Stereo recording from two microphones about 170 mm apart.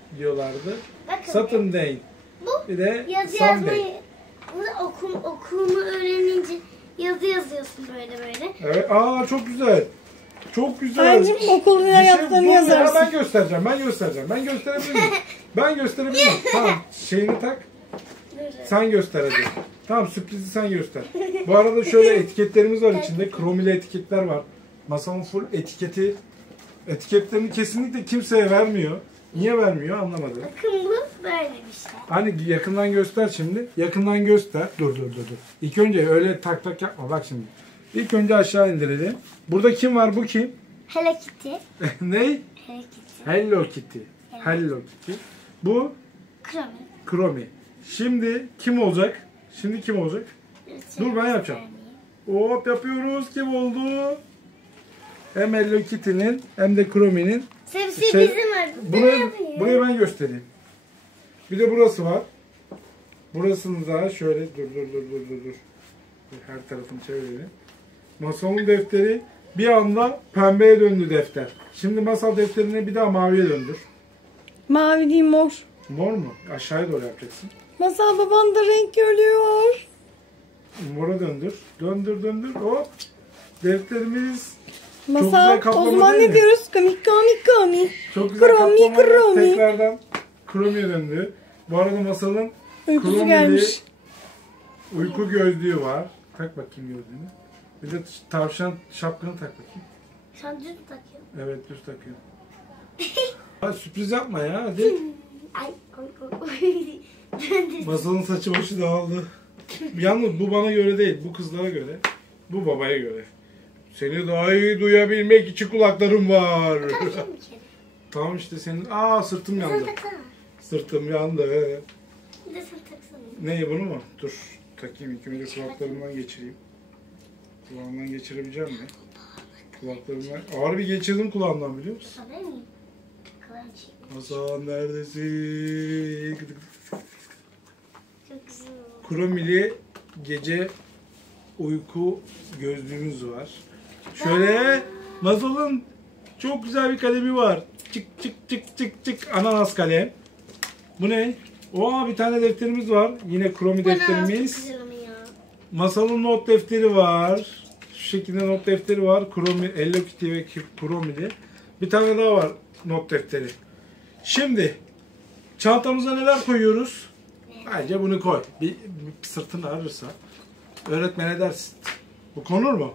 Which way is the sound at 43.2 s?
15° right (ahead or behind).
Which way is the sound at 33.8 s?
35° right (ahead or behind).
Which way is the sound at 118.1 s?
20° right (ahead or behind).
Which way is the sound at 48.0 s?
10° right (ahead or behind).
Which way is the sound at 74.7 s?
35° left (ahead or behind).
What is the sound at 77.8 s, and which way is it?
Speech, 40° left (ahead or behind).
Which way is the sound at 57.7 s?
5° left (ahead or behind).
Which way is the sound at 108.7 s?
10° right (ahead or behind).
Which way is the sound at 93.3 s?
35° left (ahead or behind).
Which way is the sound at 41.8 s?
20° right (ahead or behind).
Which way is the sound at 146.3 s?
5° right (ahead or behind).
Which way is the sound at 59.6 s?
15° right (ahead or behind).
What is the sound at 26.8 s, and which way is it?
Speech, 15° right (ahead or behind).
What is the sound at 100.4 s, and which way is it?
A woman's voice, centre (ahead or behind).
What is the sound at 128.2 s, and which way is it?
Speech, 15° right (ahead or behind).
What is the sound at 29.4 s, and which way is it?
Speech, 10° right (ahead or behind).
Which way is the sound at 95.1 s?
10° right (ahead or behind).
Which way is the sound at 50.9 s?
10° right (ahead or behind).